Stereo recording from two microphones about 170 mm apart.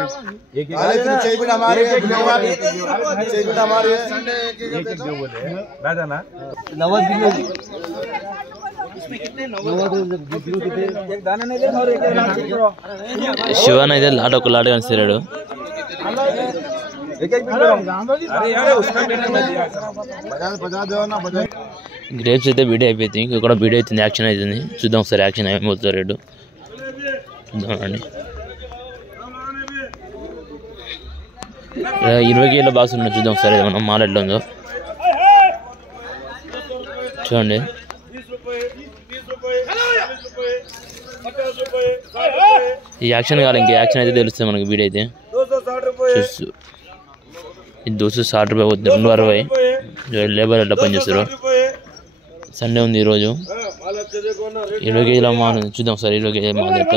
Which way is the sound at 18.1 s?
25° right (ahead or behind).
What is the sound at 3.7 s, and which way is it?
A man's voice, 35° right (ahead or behind).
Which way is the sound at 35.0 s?
45° right (ahead or behind).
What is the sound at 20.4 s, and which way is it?
Speech, 15° right (ahead or behind).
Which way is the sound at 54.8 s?
25° right (ahead or behind).